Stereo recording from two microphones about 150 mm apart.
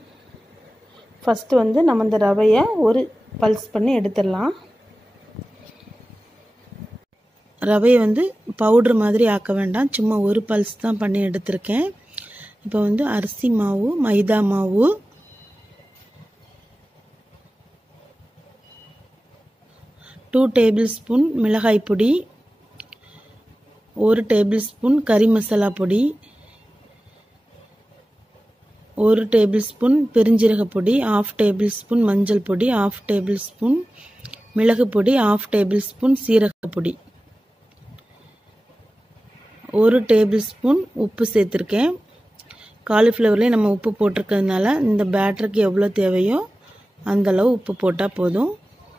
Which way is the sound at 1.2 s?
Centre (ahead or behind).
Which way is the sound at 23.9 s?
10° right (ahead or behind).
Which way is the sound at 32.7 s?
10° right (ahead or behind).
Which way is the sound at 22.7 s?
10° right (ahead or behind).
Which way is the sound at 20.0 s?
10° right (ahead or behind).